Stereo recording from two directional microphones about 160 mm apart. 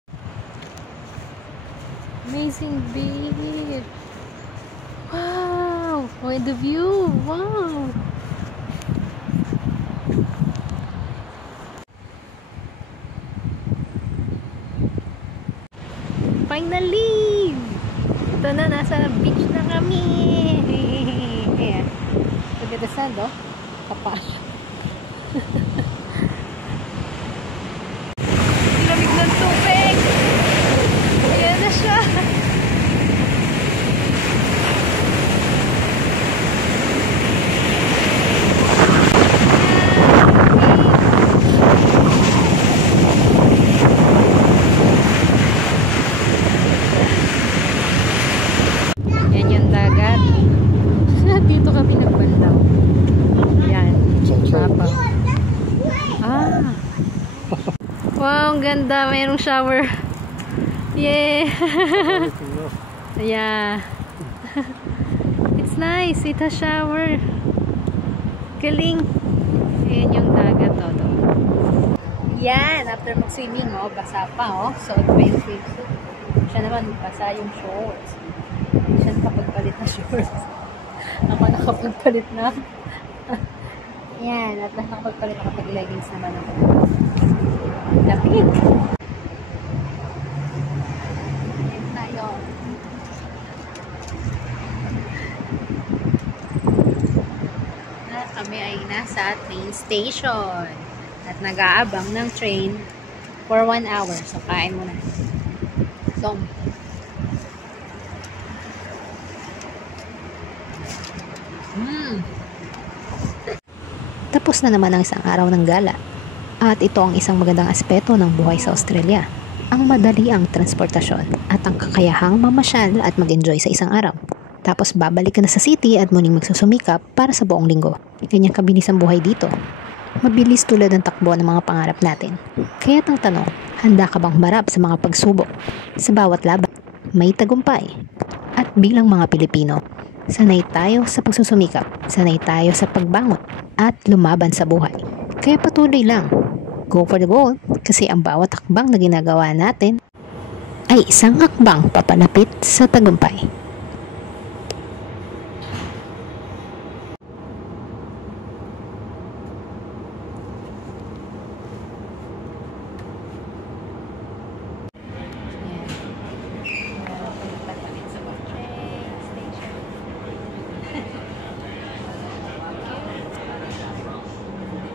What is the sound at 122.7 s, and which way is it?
A woman's voice, 85° left.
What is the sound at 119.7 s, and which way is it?
A woman's voice, 90° left.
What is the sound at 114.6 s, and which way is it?
A woman's voice, 65° left (ahead or behind).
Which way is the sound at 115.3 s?
90° left.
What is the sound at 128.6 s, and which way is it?
A woman's voice, 80° left.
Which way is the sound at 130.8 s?
90° left.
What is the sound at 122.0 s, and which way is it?
A woman's voice, 75° left (ahead or behind).